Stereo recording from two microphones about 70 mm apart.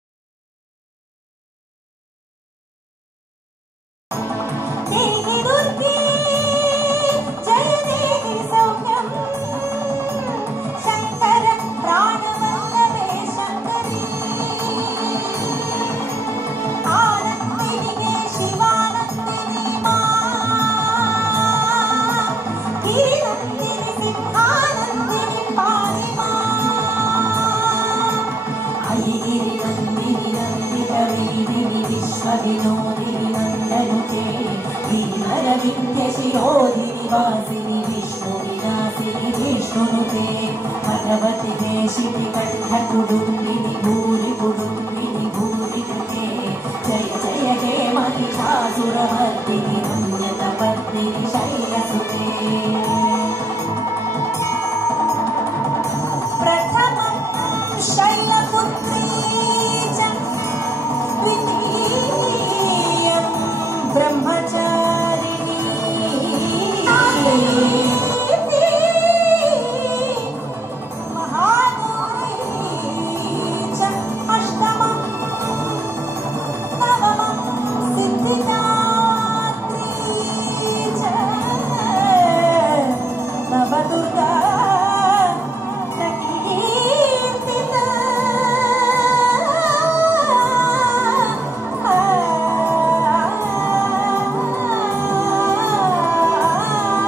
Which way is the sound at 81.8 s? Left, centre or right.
Right.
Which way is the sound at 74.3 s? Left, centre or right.
Right.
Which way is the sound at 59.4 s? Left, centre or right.
Left.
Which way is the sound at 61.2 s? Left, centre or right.
Left.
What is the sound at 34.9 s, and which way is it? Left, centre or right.
Music, left.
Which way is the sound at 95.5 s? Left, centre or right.
Right.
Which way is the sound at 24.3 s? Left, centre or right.
Right.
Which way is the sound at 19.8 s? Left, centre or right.
Right.